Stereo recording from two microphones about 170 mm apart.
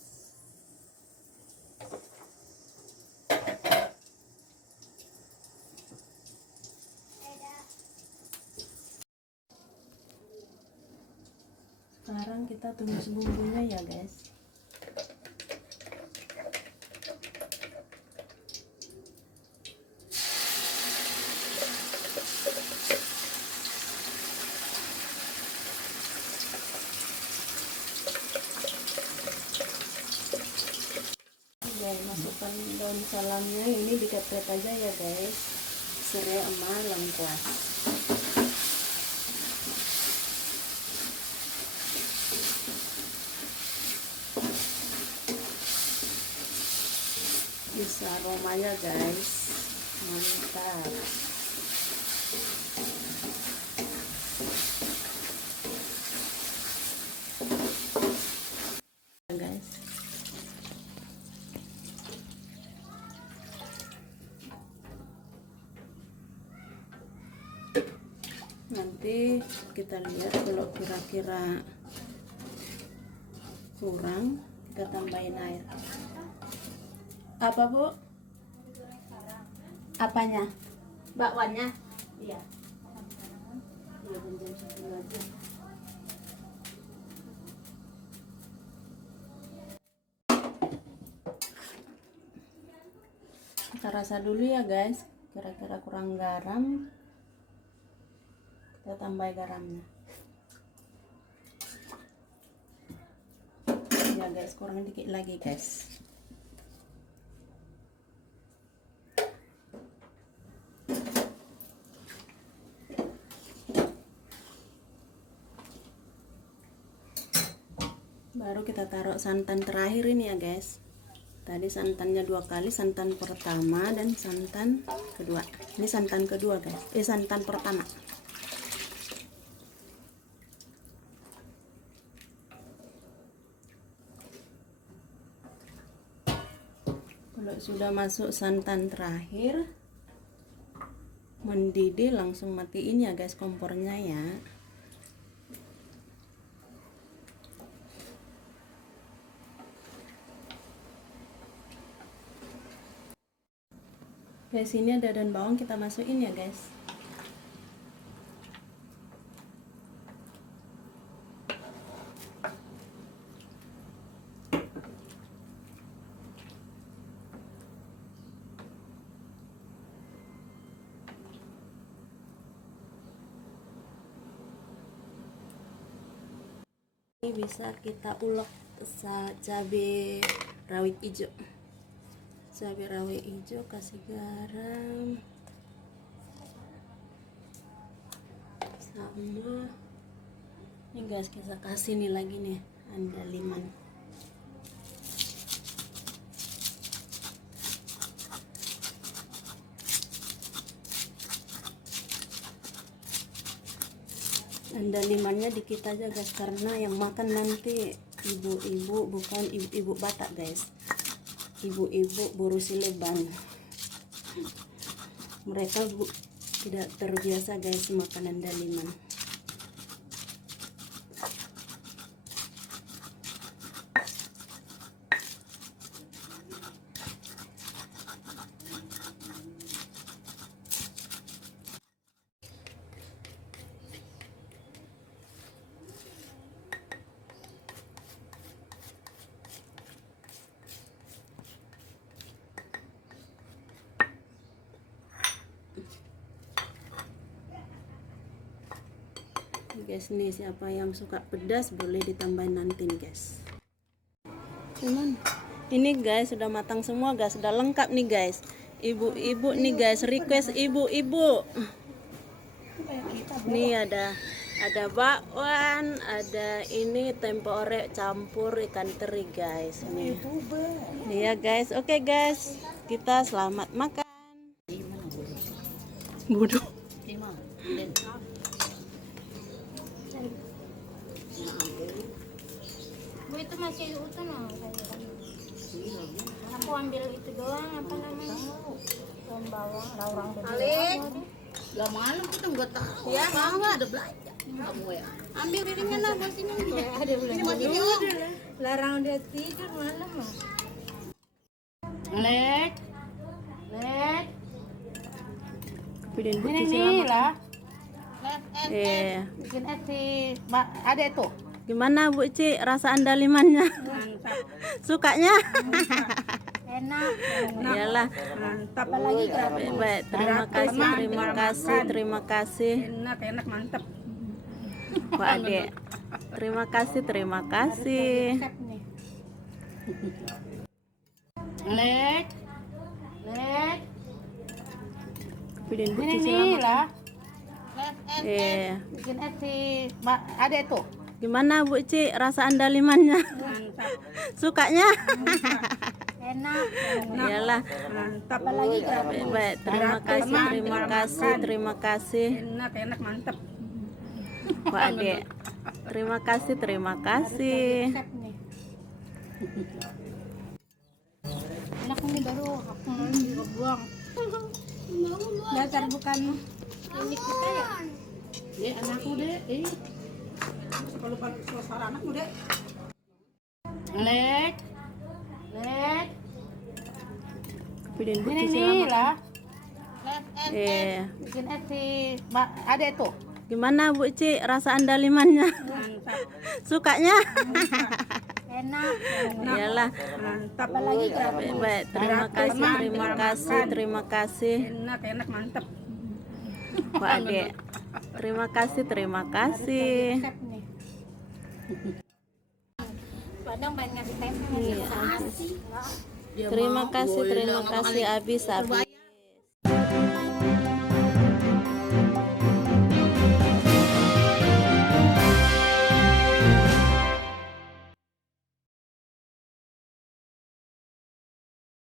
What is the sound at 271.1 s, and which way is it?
Speech, 5° left (ahead or behind).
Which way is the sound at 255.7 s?
5° left (ahead or behind).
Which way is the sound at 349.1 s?
Centre (ahead or behind).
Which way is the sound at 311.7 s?
5° left (ahead or behind).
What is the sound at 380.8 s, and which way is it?
Speech, centre (ahead or behind).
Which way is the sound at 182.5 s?
55° left (ahead or behind).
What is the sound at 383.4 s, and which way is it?
Speech, 5° left (ahead or behind).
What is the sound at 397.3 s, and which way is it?
Speech, 5° right (ahead or behind).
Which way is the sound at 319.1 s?
25° left (ahead or behind).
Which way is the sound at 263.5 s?
10° left (ahead or behind).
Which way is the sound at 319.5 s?
Centre (ahead or behind).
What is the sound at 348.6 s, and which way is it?
Speech, 25° left (ahead or behind).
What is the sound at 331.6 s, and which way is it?
Speech, 45° left (ahead or behind).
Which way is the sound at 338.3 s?
Centre (ahead or behind).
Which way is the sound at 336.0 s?
10° left (ahead or behind).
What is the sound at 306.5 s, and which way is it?
Speech, 10° left (ahead or behind).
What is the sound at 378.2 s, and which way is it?
Speech, 10° left (ahead or behind).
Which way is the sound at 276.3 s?
5° right (ahead or behind).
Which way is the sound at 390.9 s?
25° left (ahead or behind).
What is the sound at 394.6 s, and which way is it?
Speech, 15° left (ahead or behind).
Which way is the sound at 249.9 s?
60° left (ahead or behind).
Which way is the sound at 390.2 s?
15° left (ahead or behind).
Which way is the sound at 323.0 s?
15° left (ahead or behind).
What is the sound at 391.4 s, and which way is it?
Speech, centre (ahead or behind).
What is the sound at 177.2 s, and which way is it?
Speech, 45° left (ahead or behind).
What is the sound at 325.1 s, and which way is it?
A woman's voice, centre (ahead or behind).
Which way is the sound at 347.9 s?
15° left (ahead or behind).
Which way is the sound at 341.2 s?
5° left (ahead or behind).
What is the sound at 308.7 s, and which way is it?
A woman's voice, centre (ahead or behind).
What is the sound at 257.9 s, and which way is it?
A woman's voice, 5° left (ahead or behind).